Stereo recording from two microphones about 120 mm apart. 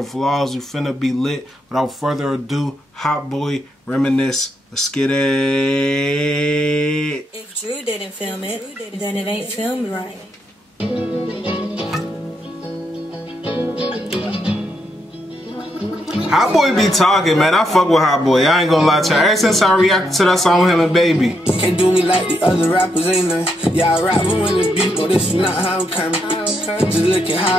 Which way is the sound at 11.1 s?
45° left (ahead or behind).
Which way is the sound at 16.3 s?
Centre (ahead or behind).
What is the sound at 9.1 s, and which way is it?
Music, 50° left (ahead or behind).